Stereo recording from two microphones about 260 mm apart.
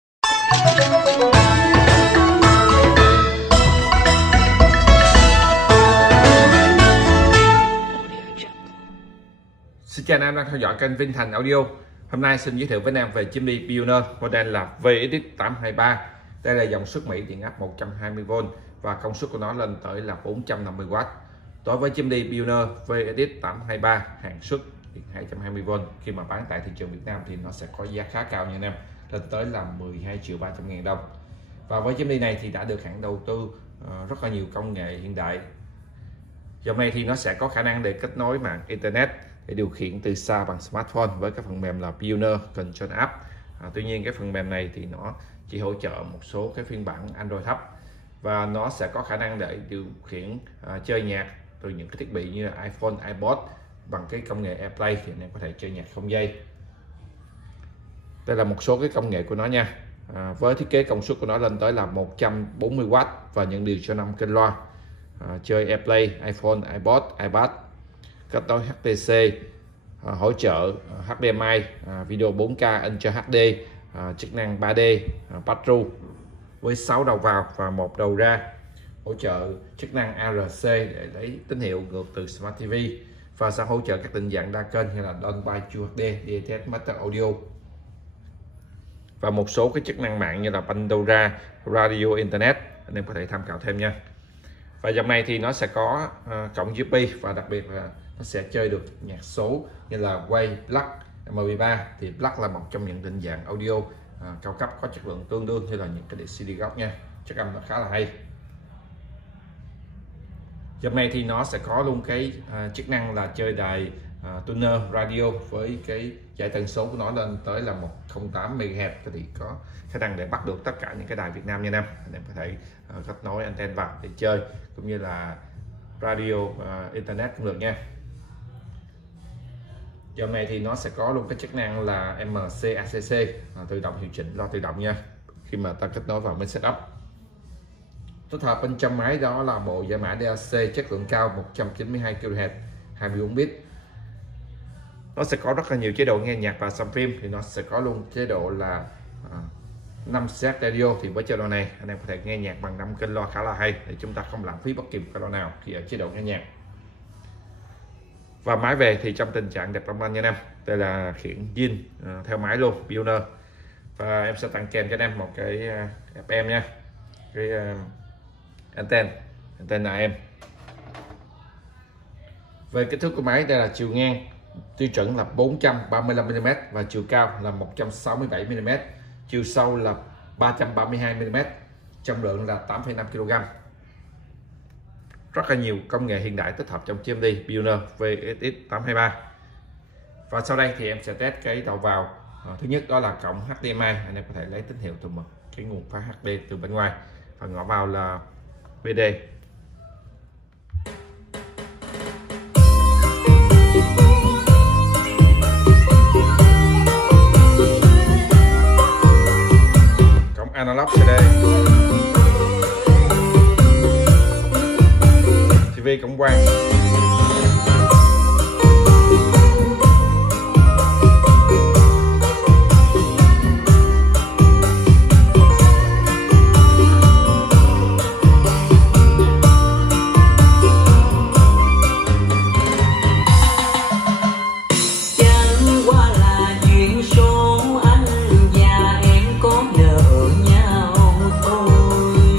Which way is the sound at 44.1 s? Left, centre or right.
Centre.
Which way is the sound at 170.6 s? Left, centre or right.
Centre.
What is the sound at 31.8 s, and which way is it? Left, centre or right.
Speech, right.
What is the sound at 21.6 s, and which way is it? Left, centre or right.
A man's voice, centre.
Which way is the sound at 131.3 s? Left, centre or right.
Right.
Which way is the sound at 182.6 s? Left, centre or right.
Right.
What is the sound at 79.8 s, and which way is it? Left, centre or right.
Speech, right.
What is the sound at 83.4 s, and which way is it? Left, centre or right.
Speech, centre.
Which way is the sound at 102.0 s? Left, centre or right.
Centre.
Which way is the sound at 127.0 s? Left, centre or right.
Right.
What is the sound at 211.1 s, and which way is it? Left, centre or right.
Music, left.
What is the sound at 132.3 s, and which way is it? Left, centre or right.
Speech, right.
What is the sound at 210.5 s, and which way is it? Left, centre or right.
Speech, centre.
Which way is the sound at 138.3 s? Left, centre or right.
Right.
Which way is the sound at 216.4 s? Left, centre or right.
Centre.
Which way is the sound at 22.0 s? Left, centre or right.
Centre.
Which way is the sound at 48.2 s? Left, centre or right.
Centre.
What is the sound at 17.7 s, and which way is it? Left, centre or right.
A man's voice, centre.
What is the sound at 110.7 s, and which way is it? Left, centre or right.
Speech, centre.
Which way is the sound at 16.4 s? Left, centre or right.
Right.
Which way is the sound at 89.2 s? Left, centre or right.
Centre.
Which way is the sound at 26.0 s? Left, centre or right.
Right.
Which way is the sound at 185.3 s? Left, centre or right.
Centre.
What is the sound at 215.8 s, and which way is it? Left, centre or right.
Speech, centre.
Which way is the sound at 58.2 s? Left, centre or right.
Centre.